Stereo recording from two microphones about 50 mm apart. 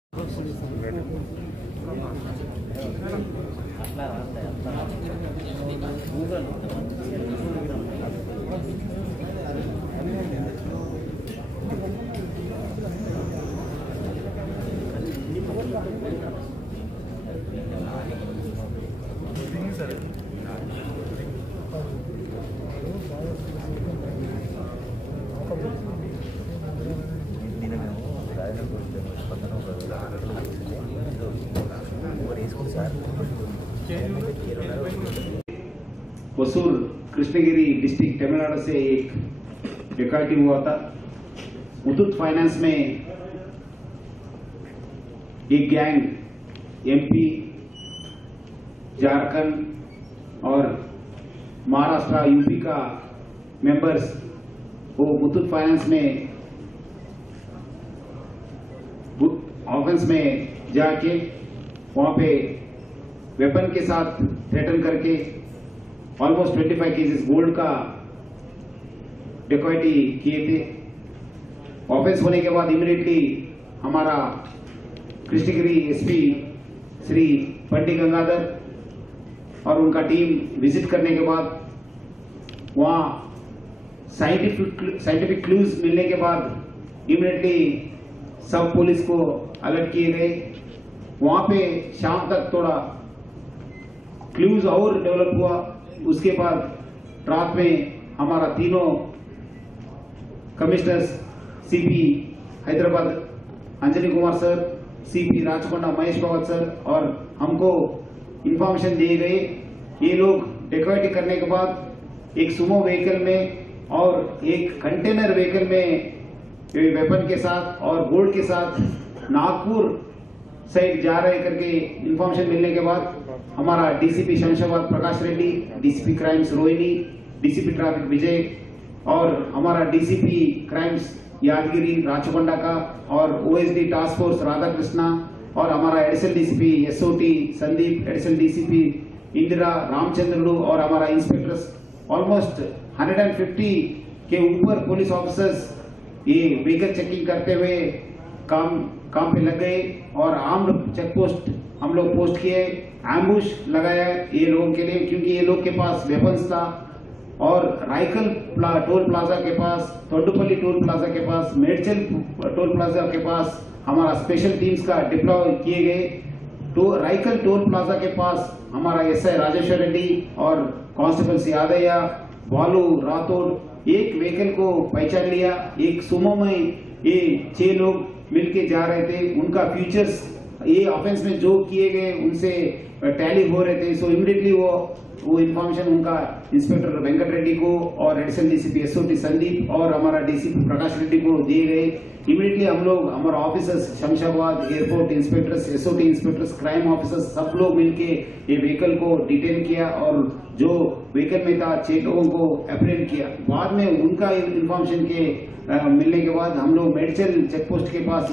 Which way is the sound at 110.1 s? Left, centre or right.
Centre.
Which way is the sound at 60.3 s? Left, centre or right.
Centre.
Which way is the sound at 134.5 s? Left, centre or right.
Right.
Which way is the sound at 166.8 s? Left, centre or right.
Right.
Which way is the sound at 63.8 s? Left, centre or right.
Centre.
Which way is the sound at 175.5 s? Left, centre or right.
Centre.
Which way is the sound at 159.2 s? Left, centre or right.
Centre.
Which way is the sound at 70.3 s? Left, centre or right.
Centre.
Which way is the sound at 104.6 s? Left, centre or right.
Centre.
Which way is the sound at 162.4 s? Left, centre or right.
Centre.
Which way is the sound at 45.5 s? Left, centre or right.
Right.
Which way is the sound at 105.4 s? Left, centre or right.
Centre.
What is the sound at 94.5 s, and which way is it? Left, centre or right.
A man's voice, centre.